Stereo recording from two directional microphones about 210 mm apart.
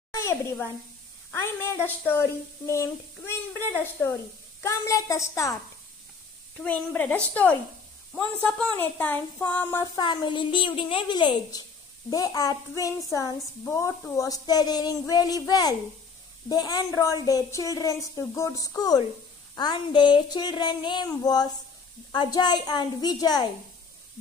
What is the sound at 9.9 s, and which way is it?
A woman's voice, 20° left (ahead or behind).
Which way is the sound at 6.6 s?
5° left (ahead or behind).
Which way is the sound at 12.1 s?
15° left (ahead or behind).